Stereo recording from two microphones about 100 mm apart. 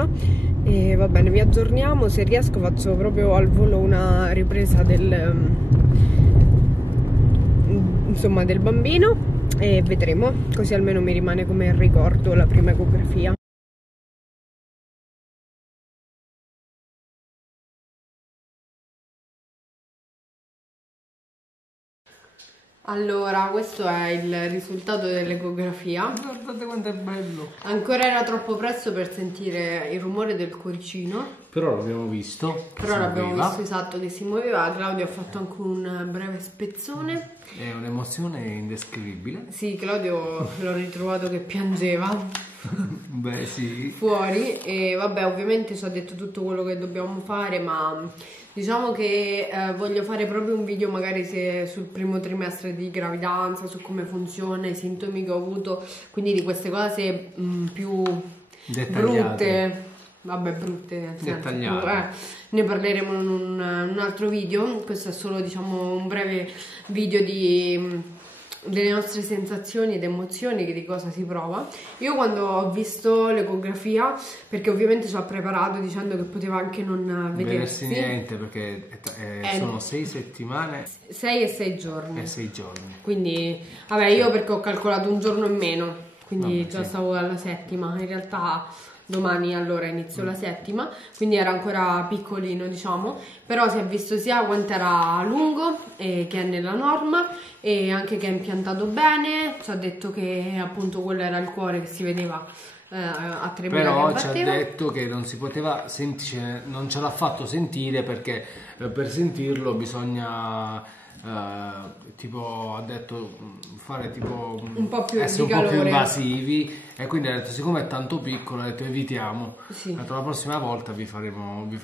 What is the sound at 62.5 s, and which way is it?
A woman's voice, 10° right (ahead or behind).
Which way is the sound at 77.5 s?
15° left (ahead or behind).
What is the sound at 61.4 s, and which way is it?
Speech, 15° left (ahead or behind).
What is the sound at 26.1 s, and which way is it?
Speech, 15° left (ahead or behind).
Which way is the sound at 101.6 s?
15° right (ahead or behind).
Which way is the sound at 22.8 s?
5° right (ahead or behind).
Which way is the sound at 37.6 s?
15° left (ahead or behind).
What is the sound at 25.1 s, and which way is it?
A woman's voice, 15° right (ahead or behind).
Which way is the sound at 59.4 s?
10° right (ahead or behind).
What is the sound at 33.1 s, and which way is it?
Speech, 15° left (ahead or behind).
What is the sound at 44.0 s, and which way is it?
A man's voice, 5° right (ahead or behind).